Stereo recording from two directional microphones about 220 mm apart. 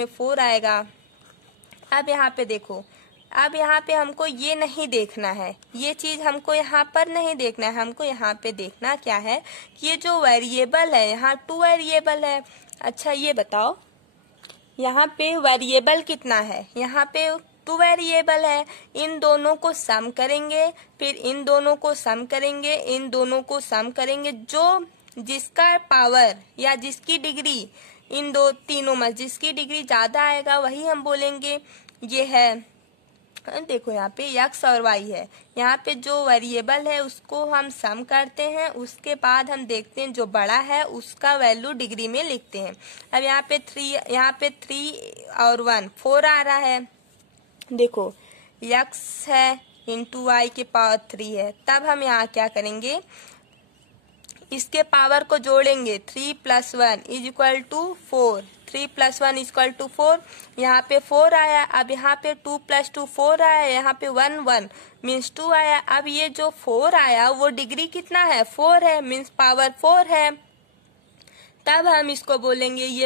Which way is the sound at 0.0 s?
45° left (ahead or behind).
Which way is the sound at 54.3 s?
45° left (ahead or behind).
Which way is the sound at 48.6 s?
45° left (ahead or behind).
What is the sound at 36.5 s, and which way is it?
A woman's voice, 45° left (ahead or behind).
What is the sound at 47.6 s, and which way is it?
Speech, 30° left (ahead or behind).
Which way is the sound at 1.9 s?
45° left (ahead or behind).